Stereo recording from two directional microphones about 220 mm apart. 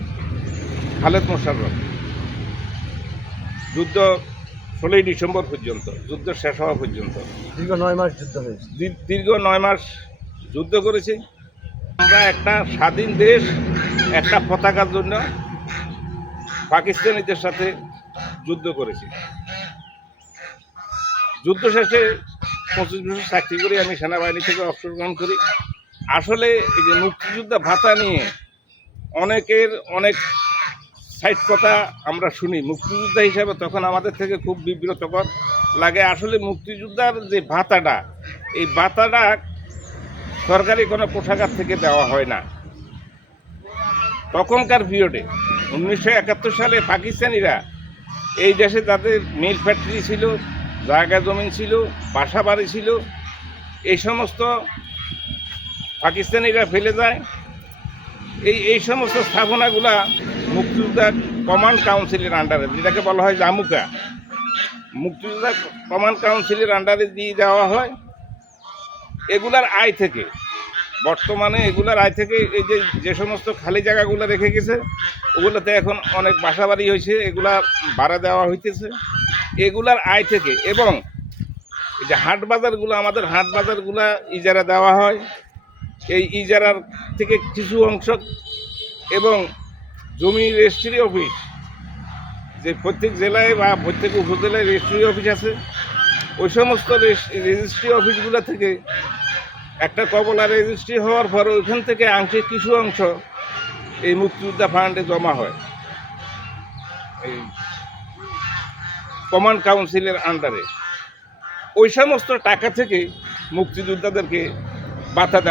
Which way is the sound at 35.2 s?
45° right (ahead or behind).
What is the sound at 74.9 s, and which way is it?
Chicken, 25° right (ahead or behind).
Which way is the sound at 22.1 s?
45° right (ahead or behind).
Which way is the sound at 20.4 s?
45° right (ahead or behind).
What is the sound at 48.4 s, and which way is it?
A man's voice, 5° left (ahead or behind).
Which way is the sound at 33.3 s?
5° left (ahead or behind).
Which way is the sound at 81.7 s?
25° right (ahead or behind).